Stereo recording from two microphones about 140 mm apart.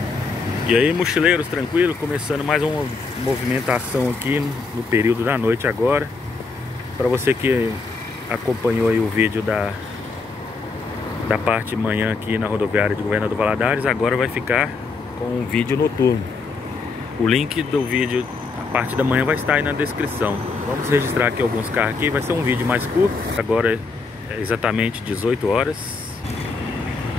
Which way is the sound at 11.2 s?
5° right (ahead or behind).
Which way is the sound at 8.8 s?
10° right (ahead or behind).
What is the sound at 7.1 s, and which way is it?
Speech, 15° right (ahead or behind).